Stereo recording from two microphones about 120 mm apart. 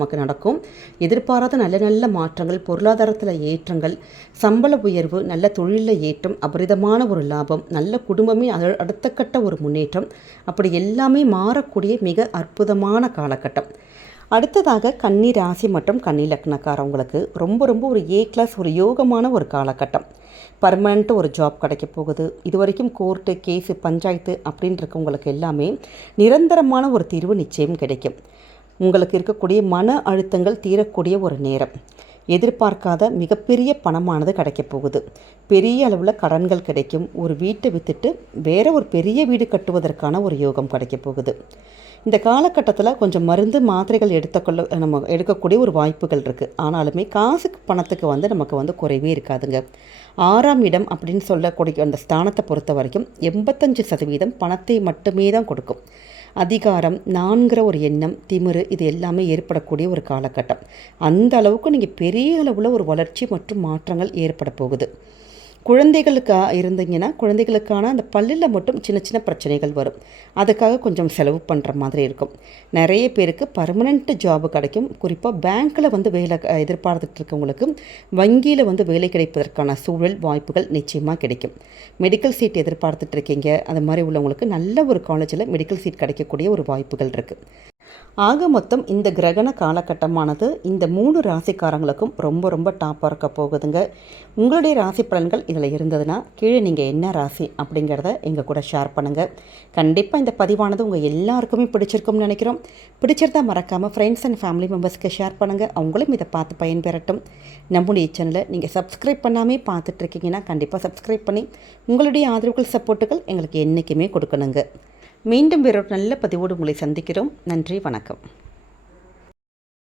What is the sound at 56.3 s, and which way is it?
Speech, 40° right (ahead or behind).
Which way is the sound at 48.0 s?
30° right (ahead or behind).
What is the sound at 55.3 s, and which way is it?
Speech, 25° right (ahead or behind).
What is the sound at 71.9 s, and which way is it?
A woman's voice, 40° right (ahead or behind).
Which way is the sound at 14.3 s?
30° right (ahead or behind).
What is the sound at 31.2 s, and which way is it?
A woman's voice, 25° right (ahead or behind).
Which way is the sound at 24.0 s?
15° right (ahead or behind).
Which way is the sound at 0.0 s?
30° right (ahead or behind).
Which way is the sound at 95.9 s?
15° right (ahead or behind).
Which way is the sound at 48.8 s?
40° right (ahead or behind).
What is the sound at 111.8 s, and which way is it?
A woman's voice, 40° right (ahead or behind).